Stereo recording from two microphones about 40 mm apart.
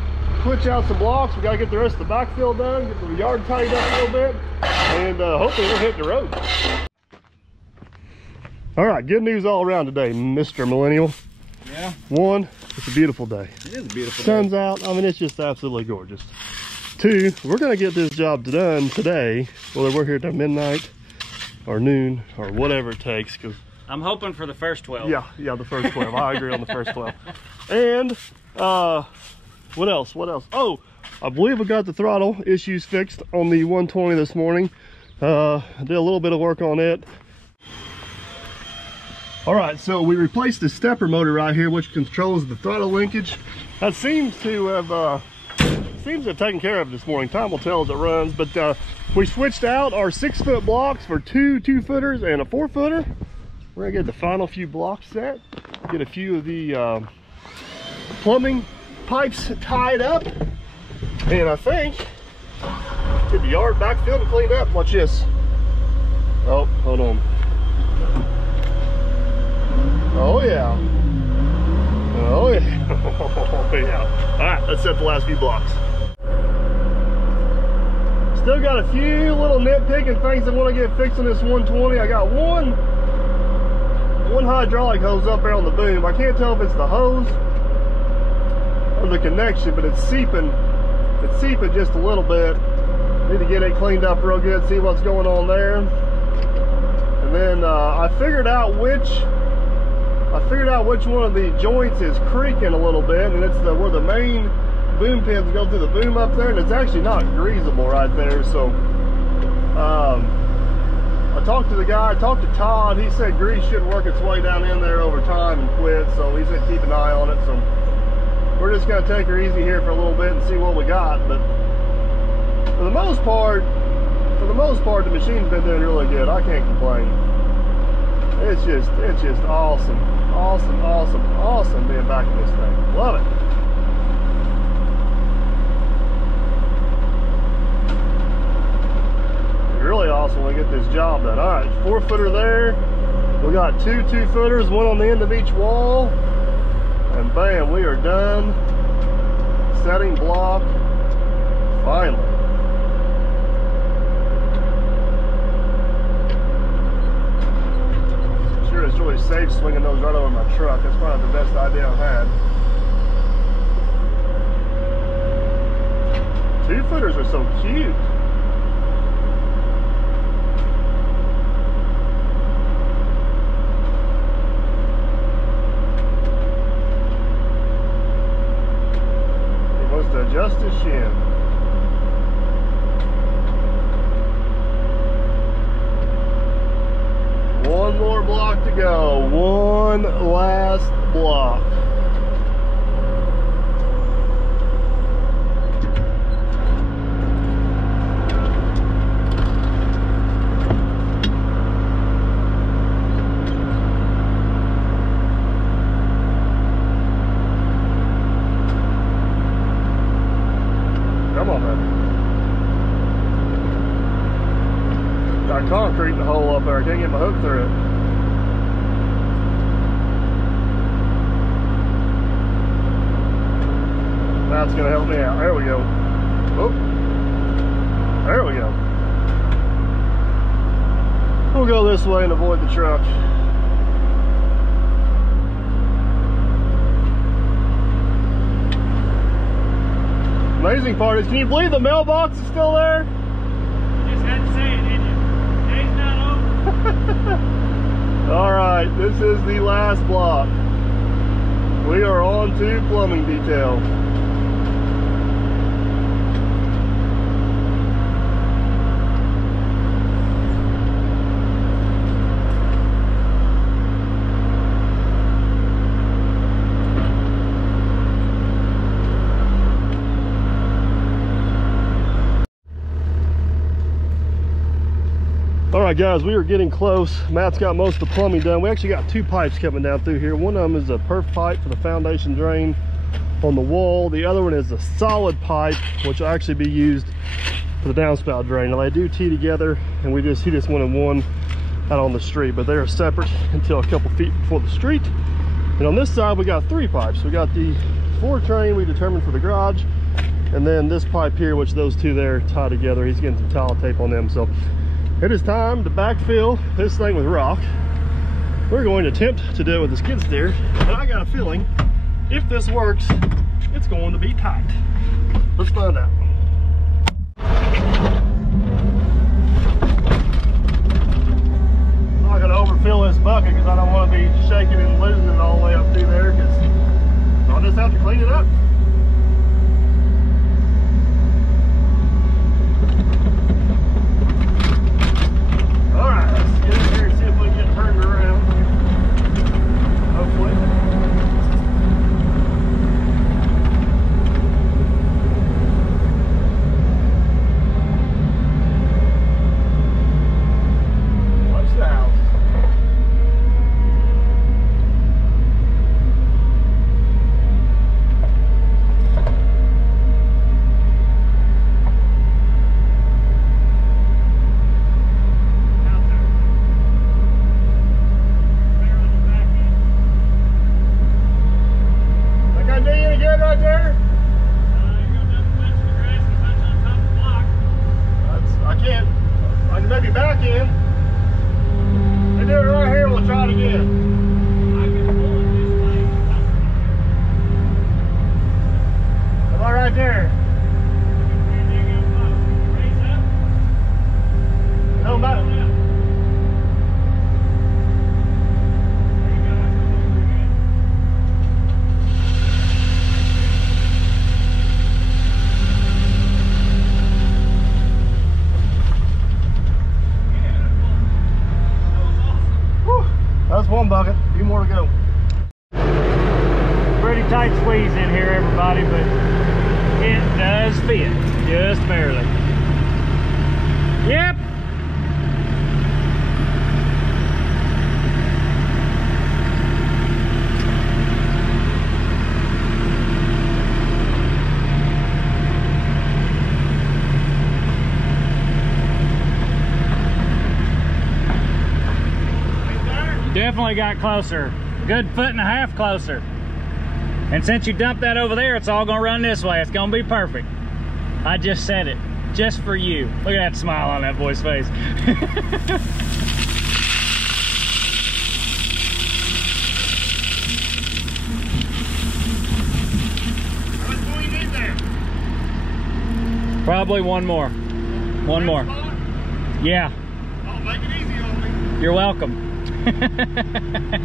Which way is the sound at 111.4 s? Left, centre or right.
Left.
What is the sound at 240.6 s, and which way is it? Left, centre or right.
Speech, left.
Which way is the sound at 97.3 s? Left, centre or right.
Left.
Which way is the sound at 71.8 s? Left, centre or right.
Centre.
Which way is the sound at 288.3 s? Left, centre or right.
Centre.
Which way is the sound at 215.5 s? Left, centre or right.
Left.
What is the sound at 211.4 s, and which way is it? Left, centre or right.
Vehicle, left.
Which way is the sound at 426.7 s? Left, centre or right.
Left.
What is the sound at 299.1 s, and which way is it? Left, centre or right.
Speech, centre.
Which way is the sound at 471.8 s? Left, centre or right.
Centre.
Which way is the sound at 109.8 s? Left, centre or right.
Left.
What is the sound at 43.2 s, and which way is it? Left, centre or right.
Speech, left.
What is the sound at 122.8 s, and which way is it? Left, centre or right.
Speech, left.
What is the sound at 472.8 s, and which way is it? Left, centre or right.
Speech, left.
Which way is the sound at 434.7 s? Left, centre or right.
Left.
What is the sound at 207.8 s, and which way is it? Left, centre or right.
Vehicle, left.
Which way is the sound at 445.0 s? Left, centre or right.
Right.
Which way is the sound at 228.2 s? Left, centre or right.
Left.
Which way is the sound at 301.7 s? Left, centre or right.
Centre.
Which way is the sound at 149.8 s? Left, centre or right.
Left.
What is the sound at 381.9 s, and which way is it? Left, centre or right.
Vehicle, left.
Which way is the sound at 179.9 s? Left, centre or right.
Left.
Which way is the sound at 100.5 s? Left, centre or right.
Left.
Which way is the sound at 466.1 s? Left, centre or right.
Left.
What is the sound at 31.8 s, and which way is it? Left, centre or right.
A man's voice, centre.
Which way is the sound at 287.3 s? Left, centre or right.
Left.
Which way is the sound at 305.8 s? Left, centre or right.
Centre.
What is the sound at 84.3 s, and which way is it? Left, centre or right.
A man's voice, left.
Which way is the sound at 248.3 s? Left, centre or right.
Left.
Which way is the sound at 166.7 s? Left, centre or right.
Left.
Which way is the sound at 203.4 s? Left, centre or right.
Left.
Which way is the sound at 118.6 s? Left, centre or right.
Left.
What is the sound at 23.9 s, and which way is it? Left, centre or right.
Speech, left.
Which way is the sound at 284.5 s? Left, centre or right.
Right.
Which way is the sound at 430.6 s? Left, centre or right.
Left.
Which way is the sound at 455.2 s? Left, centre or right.
Left.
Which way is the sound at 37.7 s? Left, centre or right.
Left.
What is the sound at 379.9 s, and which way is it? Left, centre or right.
Vehicle, left.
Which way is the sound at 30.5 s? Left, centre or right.
Left.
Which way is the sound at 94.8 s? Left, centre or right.
Left.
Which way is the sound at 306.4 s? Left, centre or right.
Centre.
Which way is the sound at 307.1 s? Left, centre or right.
Centre.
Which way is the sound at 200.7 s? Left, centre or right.
Left.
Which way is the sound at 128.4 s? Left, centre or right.
Left.